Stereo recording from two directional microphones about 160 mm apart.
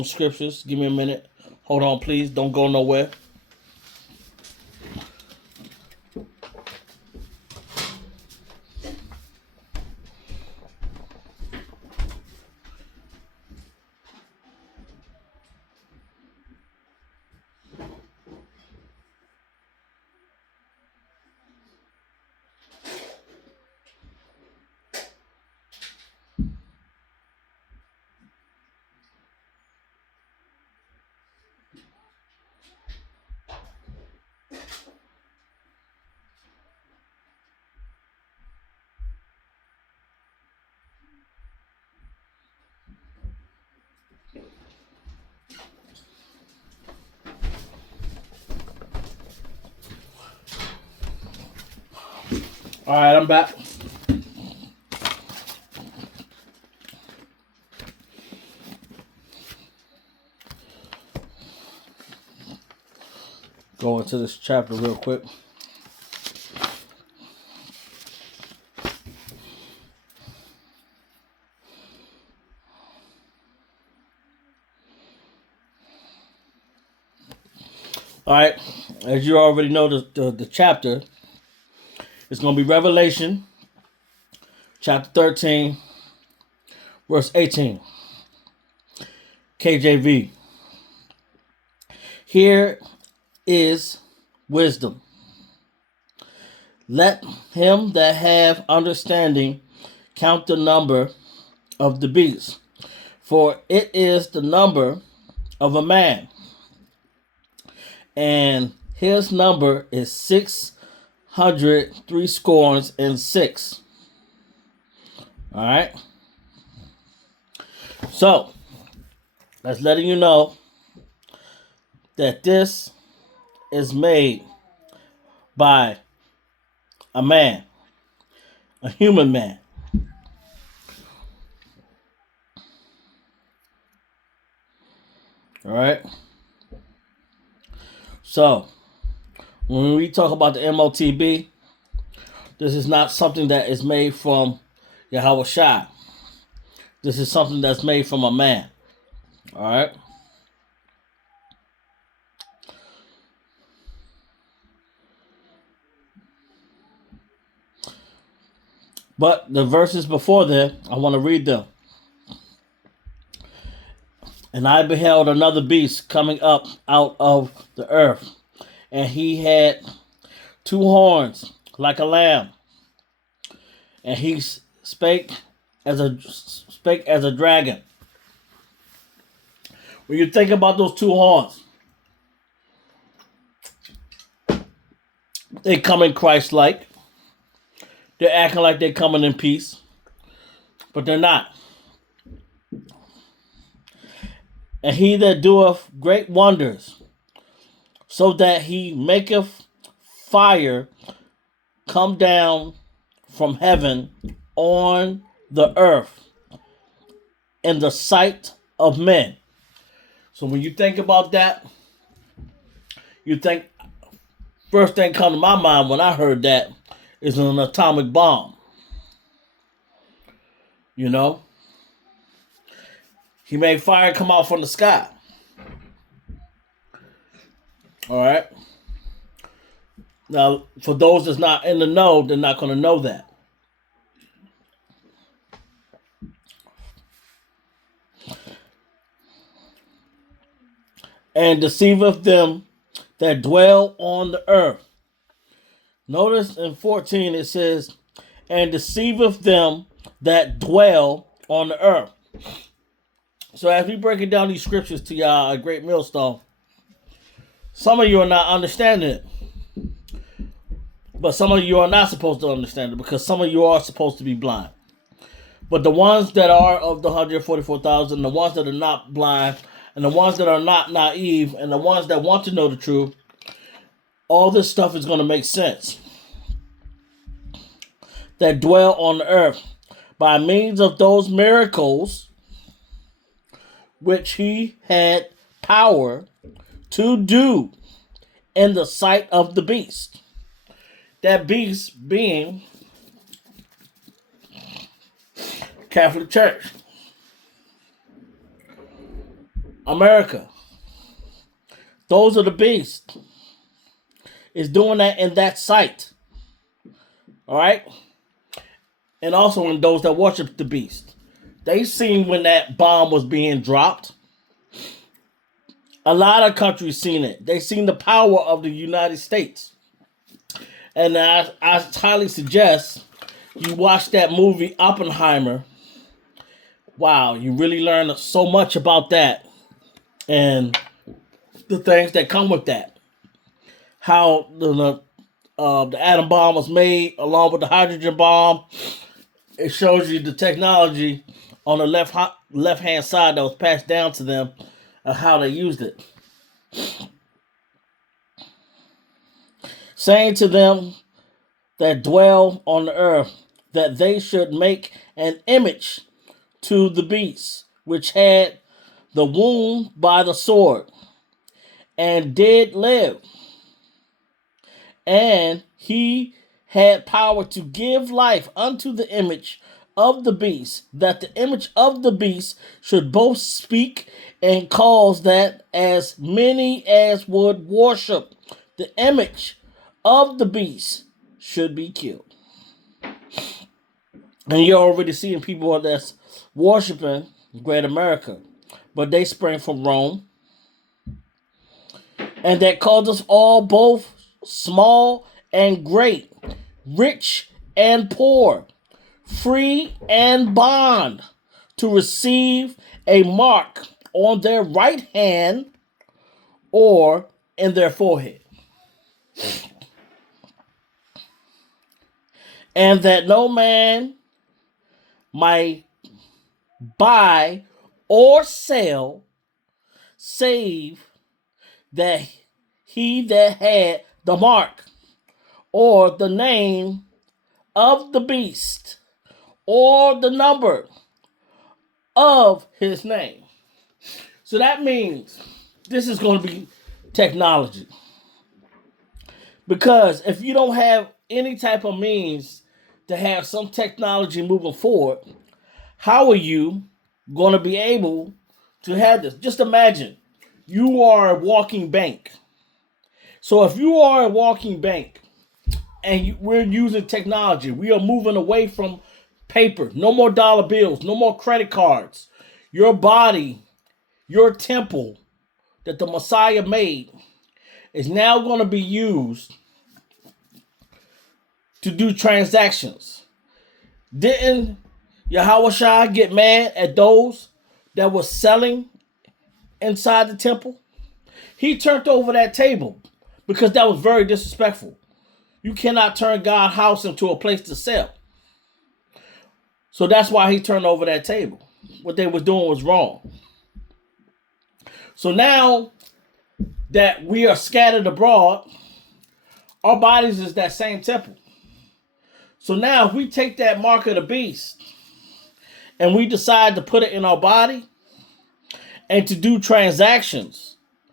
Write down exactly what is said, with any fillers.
scriptures. Give me a minute. Hold on, please. Don't go nowhere. All right, I'm back. Go into this chapter real quick. All right, as you already know, the, the, the chapter is going to be Revelation chapter thirteen, verse eighteen. K J V. Here is wisdom. Let him that have understanding count the number of the beast, for it is the number of a man, and his number is six hundred three scores and six. All right. So that's letting you know that this is made by a man, a human man. All right. So when we talk about the M O T B, this is not something that is made from Yahweh Shai. This is something that's made from a man. All right. But the verses before there, I want to read them. And I beheld another beast coming up out of the earth, and he had two horns like a lamb, and he spake as a spake as a dragon. When you think about those two horns, they come in Christ-like. They're acting like they're coming in peace, but they're not. And he that doeth great wonders, so that he maketh fire come down from heaven on the earth in the sight of men. So when you think about that, you think, first thing come to my mind when I heard that is an atomic bomb. You know? He made fire come out from the sky. All right. Now, for those that's not in the know, they're not going to know that. And deceiveth them that dwell on the earth. Notice in fourteen it says, and deceiveth them that dwell on the earth. So as we breaking down these scriptures to y'all at Great Millstone, Some of you are not understanding it. But some of you are not supposed to understand it because some of you are supposed to be blind. But the ones that are of the one hundred forty-four thousand, the ones that are not blind, and the ones that are not naive, and the ones that want to know the truth, all this stuff is going to make sense. That dwell on the earth by means of those miracles which he had power to do in the sight of the beast. That beast being Catholic Church, America. Those are the beasts. Is doing that in that sight. All right? And also in those that worship the beast. They seen when that bomb was being dropped. A lot of countries seen it. They seen the power of the United States. And I, I highly suggest you watch that movie Oppenheimer. Wow, you really learn so much about that and the things that come with that. How the uh, the atom bomb was made along with the hydrogen bomb. It shows you the technology on the left left hand side that was passed down to them and how they used it. Saying to them that dwell on the earth that they should make an image to the beast which had the wound by the sword and did live. And he had power to give life unto the image of the beast, that the image of the beast should both speak and cause that as many as would worship the image of the beast should be killed. And you're already seeing people that's worshiping Great America, but they spring from Rome. And that called us all, both small and great, rich and poor, free and bond, to receive a mark on their right hand or in their forehead. And that no man might buy or sell, save that he that had the mark or the name of the beast or the number of his name. So that means this is going to be technology. Because if you don't have any type of means to have some technology moving forward, how are you going to be able to have this? Just imagine you are a walking bank. So if you are a walking bank and you, we're using technology, we are moving away from paper, no more dollar bills, no more credit cards. Your body, your temple that the Messiah made is now going to be used to do transactions. Didn't Yahushua get mad at those that were selling inside the temple? He turned over that table because that was very disrespectful. You cannot turn God's house into a place to sell. So that's why he turned over that table. What they were doing was wrong. So now that we are scattered abroad, our bodies is that same temple. So now if we take that mark of the beast and we decide to put it in our body and to do transactions,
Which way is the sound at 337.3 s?
40° right (ahead or behind).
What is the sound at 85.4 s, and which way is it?
Speech, 35° right (ahead or behind).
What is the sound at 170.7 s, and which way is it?
Speech, 35° right (ahead or behind).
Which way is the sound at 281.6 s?
65° right (ahead or behind).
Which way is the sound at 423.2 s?
55° right (ahead or behind).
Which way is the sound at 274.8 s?
45° right (ahead or behind).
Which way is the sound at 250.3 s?
55° right (ahead or behind).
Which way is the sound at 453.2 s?
40° right (ahead or behind).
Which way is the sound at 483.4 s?
40° right (ahead or behind).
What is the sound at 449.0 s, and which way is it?
Speech, 70° right (ahead or behind).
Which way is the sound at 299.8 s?
50° right (ahead or behind).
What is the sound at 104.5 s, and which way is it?
Speech, 40° right (ahead or behind).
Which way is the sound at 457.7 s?
65° right (ahead or behind).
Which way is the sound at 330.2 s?
55° right (ahead or behind).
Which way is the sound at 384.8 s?
50° right (ahead or behind).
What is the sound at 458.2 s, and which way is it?
Speech, 40° right (ahead or behind).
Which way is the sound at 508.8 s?
50° right (ahead or behind).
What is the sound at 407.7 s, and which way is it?
Speech, 50° right (ahead or behind).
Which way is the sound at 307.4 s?
50° right (ahead or behind).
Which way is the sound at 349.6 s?
35° right (ahead or behind).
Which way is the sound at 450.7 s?
65° right (ahead or behind).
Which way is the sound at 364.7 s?
40° right (ahead or behind).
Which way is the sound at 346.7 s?
30° right (ahead or behind).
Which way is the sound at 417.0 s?
40° right (ahead or behind).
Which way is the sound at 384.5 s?
50° right (ahead or behind).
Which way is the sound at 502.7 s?
50° right (ahead or behind).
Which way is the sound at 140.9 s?
50° right (ahead or behind).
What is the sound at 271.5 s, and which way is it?
A man's voice, 65° right (ahead or behind).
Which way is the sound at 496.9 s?
55° right (ahead or behind).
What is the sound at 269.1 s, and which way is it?
Speech, 50° right (ahead or behind).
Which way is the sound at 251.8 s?
50° right (ahead or behind).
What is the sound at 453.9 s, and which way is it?
Speech, 35° right (ahead or behind).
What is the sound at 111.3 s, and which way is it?
Speech, 40° right (ahead or behind).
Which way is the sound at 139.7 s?
55° right (ahead or behind).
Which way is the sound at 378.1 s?
40° right (ahead or behind).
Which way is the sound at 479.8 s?
50° right (ahead or behind).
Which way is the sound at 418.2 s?
55° right (ahead or behind).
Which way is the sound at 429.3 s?
30° right (ahead or behind).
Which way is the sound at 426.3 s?
35° right (ahead or behind).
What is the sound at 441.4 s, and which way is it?
Speech, 40° right (ahead or behind).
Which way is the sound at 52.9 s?
65° right (ahead or behind).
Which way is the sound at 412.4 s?
35° right (ahead or behind).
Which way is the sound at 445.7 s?
45° right (ahead or behind).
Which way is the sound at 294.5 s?
65° right (ahead or behind).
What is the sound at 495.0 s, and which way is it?
Speech, 45° right (ahead or behind).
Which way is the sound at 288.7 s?
60° right (ahead or behind).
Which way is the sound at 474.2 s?
60° right (ahead or behind).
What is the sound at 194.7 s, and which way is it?
Speech, 40° right (ahead or behind).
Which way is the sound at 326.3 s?
50° right (ahead or behind).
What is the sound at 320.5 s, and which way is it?
Speech, 55° right (ahead or behind).